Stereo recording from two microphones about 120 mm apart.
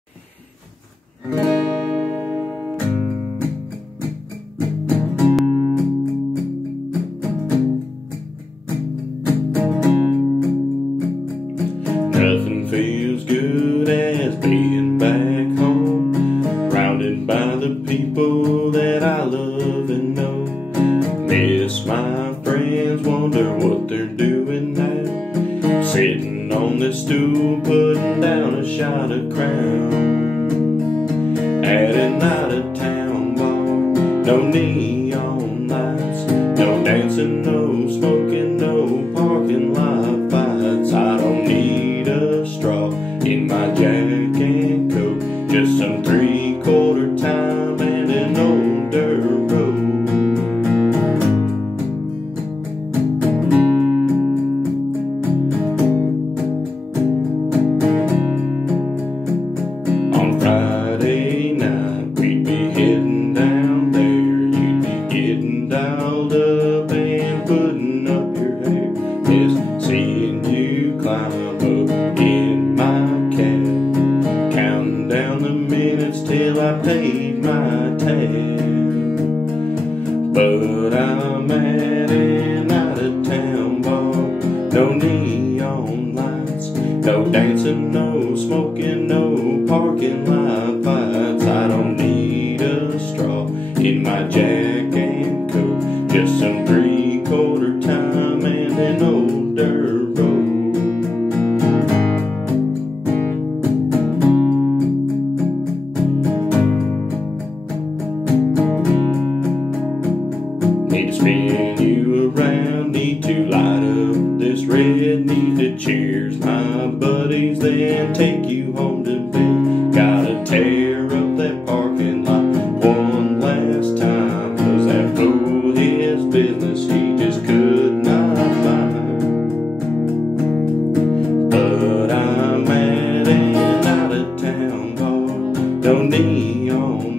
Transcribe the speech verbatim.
Nothing feels good as being back home, surrounded by the people that I love and know. Miss my friends, wonder what they're doing now, sitting on this stool, putting down a shot of Crown at an out-of-town bar. No neon lights, no dancing, no smoking, no parking lot fights. I don't need a straw in my jack and coat, just some three-quarter time and an old dirt road. On Friday night we'd be heading down there, you'd be getting dialed up and putting up your hair. Miss seeing you climb up in my cab, counting down the minutes till I paid my tab. But I'm at an out-of-town bar, no neon lights, no dancing, no smoking, no parking lot fights. I don't need a straw in my jack and coat, just some three-quarter time and an old dirt road. Need to spin you around, need to light up this red, need to cheers my buddies, then take you home to bed. Gotta tear up that parking lot one last time, cause that fool, his business he just could not find. But I'm at an out-of-town bar, no neon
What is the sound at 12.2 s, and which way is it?
Music, 10° left (ahead or behind).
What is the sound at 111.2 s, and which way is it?
Music, 10° left (ahead or behind).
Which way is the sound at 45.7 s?
10° left (ahead or behind).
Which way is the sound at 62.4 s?
10° left (ahead or behind).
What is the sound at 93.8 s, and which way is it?
Music, 15° left (ahead or behind).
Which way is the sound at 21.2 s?
10° left (ahead or behind).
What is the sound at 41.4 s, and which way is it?
Music, 10° left (ahead or behind).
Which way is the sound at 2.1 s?
20° right (ahead or behind).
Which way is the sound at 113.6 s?
10° left (ahead or behind).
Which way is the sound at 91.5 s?
10° left (ahead or behind).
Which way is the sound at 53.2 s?
10° right (ahead or behind).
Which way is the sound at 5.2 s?
5° right (ahead or behind).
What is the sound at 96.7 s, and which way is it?
Music, 10° left (ahead or behind).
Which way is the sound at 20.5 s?
10° right (ahead or behind).